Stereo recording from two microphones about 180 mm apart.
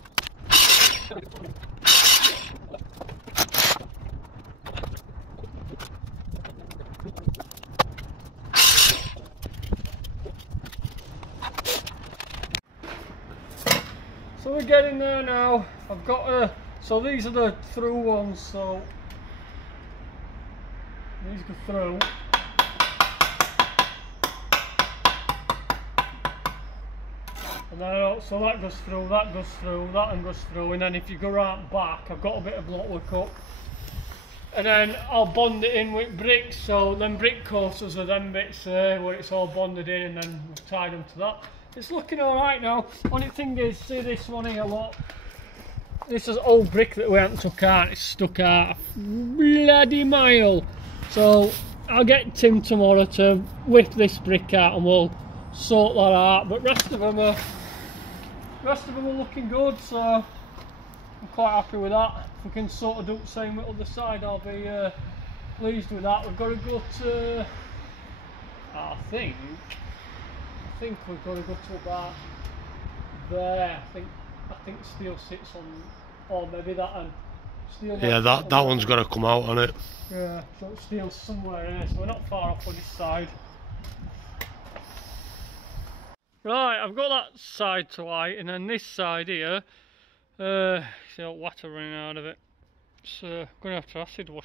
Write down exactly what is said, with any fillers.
So we're getting there now. I've got a, so these are the through ones, so these go through. And then, so that goes through, that goes through, that one goes through, and then if you go round back, I've got a bit of block work up. And then I'll bond it in with bricks, so then brick coasters are them bits there where it's all bonded in, and then we've tied them to that. It's looking alright now. Only thing is, see this one here, look. This is old brick that we haven't took out, it's stuck out a bloody mile. So I'll get Tim tomorrow to whip this brick out and we'll sort that out. But rest of them are, rest of them are looking good, so I'm quite happy with that. If we can sort of do the same with the other side, I'll be uh, pleased with that. We've got to go to, I think, I think we've got to go to about there. I think I think steel sits on, or maybe that and steel. Yeah, that that one's got to come out on it. Yeah, so steel's somewhere in there, so we're not far off on this side. Right, I've got that side to white, and then this side here, uh, see that water running out of it. So I'm gonna have to acid wash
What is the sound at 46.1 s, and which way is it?
Speech, 60° left (ahead or behind).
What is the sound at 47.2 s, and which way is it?
Speech, 80° left.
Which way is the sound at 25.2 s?
30° left (ahead or behind).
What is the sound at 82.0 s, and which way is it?
Speech, 50° left (ahead or behind).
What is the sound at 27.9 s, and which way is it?
Speech, 65° left (ahead or behind).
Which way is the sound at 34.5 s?
65° left (ahead or behind).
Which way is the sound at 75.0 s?
45° left (ahead or behind).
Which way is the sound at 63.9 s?
50° left (ahead or behind).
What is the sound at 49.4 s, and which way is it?
Speech, 75° left (ahead or behind).